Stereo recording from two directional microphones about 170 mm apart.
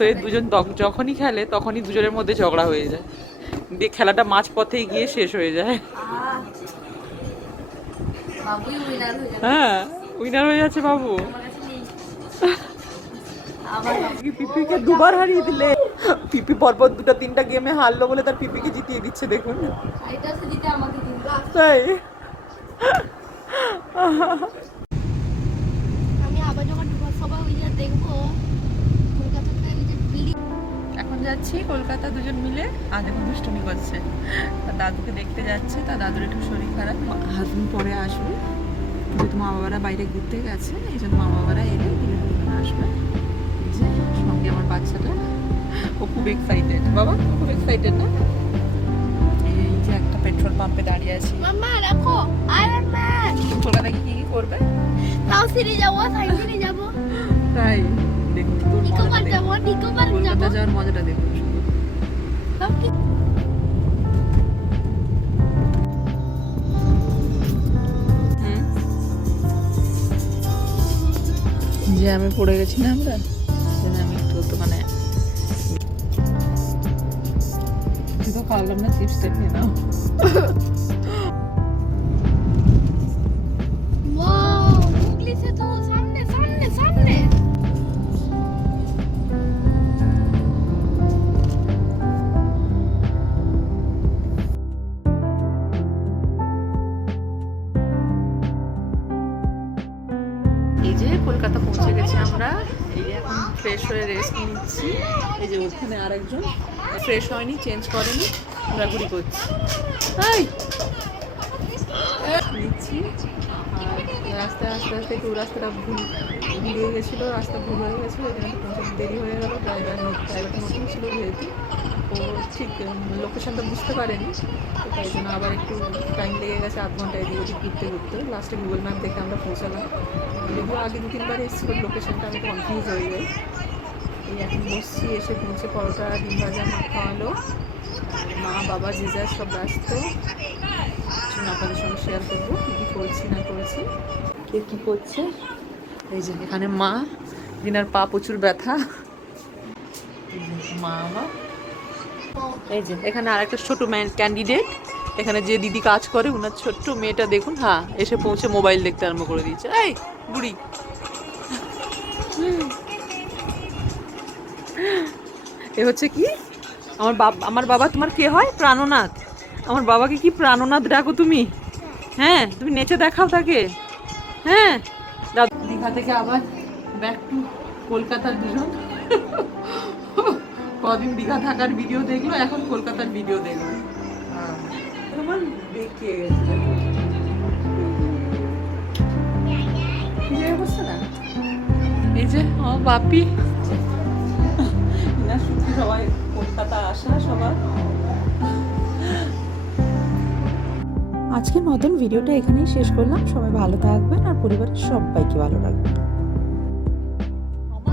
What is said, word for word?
এই দুজন যখনই খেলে তখনই দুজনের মধ্যে ঝগড়া হয়ে যায়, দিয়ে খেলাটা মাঝ পথেই গিয়ে শেষ হয়ে যায়। হ্যাঁ উইনার হয়ে যাচ্ছে বাবু। পিপিকে দুবার হারিয়ে দিলে। পিপি পরপর দুটো তিনটা গেমে হারলো বলে তার পিপিকে জিতিয়ে দিচ্ছে দেখুন। তাই এখন যাচ্ছি কলকাতা দুজন মিলে। আজ এখন দুষ্টুমি করছে, তার দাদুকে দেখতে যাচ্ছে। তার দাদুর একটু শরীর খারাপ, হাজবেন্ড পরে আসবে, যেহেতু মা বাবারা বাইরে ঘুরতে গেছে এই জন্য মা বাবারা এলে আসবে। সঙ্গে আমার বাচ্চাটা, ও খুব এক্সাইটেড। বাবা খুব এক্সাইটেড না? এই যে একটা পেট্রোল পাম্পে দাঁড়িয়ে আছি। মাম্মা রাখো আয়রন ম্যান। কলকাতায় কি কি করবে? তাও সিঁড়ি যাবো, সাইড সিঁড়ি যাবো। তাই দেখুন তোর মজাটা দেখো, কলকাতা যাওয়ার মজাটা দেখুন শুধু। যে আমি পড়ে গেছি না আমরা, আমি একটু তো মানে তো খাওয়ালাম না, চিপসটা নিয়ে নাও। এই যে কলকাতা পৌঁছে গেছি আমরা। এই এখন ফ্রেশ হয়ে রেস্ট নিচ্ছি। এই যে ওখানে আরেকজন ফ্রেশ হয়নি, চেঞ্জ করেনি, ঘোরাঘুরি করছি। তাই নিচ্ছি। আর রাস্তায় আস্তে আস্তে একটু রাস্তাটা ভুল ভুলিয়ে গেছিলো, রাস্তা ভুল হয়ে গেছিলো, এখানে পৌঁছাতে দেরি হয়ে গেলো। ড্রাইভার ড্রাইভারটা নতুন ছিল যেহেতু, ও ঠিক লোকেশনটা বুঝতে পারেনি, তো তাই জন্য আবার একটু টাইম লেগে গেছে, আধ ঘন্টা এদিক ওদিক ঘুরতে ঘুরতে। লাস্টে গুগল ম্যাপ দেখে আমরা পৌঁছালাম। যদিও আগে দু তিনবার এসেছিল লোকেশনটা, আমি কনফিউজ হয়ে যাই। এই এখন বসছি, এসে পৌঁছে পরোটা ডিম ভাজা মা খাওয়ালো। মা বাবা যে যা সব ব্যস্ত, আপনাদের সঙ্গে শেয়ার করবো কী কী করছি না করছি, কে কী করছে। এই যে এখানে মা, দিনার পা প্রচুর ব্যথা। মা আমার এই যে এখানে আর একটা ছোটো ম্যান ক্যান্ডিডেট, এখানে যে দিদি কাজ করে ওনার ছোট্ট মেয়েটা দেখুন। হ্যাঁ এসে পৌঁছে মোবাইল দেখতে আরম্ভ করে দিয়েছে। এই বুড়ি এ হচ্ছে কি আমার বাবা, আমার বাবা তোমার কে হয়? প্রাণনাথ। আমার বাবাকে কি প্রাণনাথ ডাকো তুমি? হ্যাঁ তুমি নেচে দেখাও তাকে। হ্যাঁ দীঘা থেকে আবার ব্যাক টু কলকাতার দুজন। কদিন দীঘা থাকার ভিডিও দেখলো, এখন কলকাতার ভিডিও দেখলো। তোমার দেখিয়ে গেছে না? এই যে ও বাপি না, সুখী সবাই কলকাতা আসা সবার। আজকের মতন ভিডিওটা এখানেই শেষ করলাম। সবাই ভালো থাকবেন আর পরিবারের সবাইকে ভালো রাখবেন।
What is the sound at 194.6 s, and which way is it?
Music, 20° left (ahead or behind).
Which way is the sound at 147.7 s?
10° left (ahead or behind).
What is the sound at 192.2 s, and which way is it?
Music, centre (ahead or behind).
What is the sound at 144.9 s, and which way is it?
A woman's voice, 35° right (ahead or behind).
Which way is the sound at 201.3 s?
30° right (ahead or behind).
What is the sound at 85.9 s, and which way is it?
Music, 60° left (ahead or behind).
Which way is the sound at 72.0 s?
10° right (ahead or behind).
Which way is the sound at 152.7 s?
10° left (ahead or behind).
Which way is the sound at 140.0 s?
55° left (ahead or behind).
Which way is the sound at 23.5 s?
10° left (ahead or behind).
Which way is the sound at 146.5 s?
Centre (ahead or behind).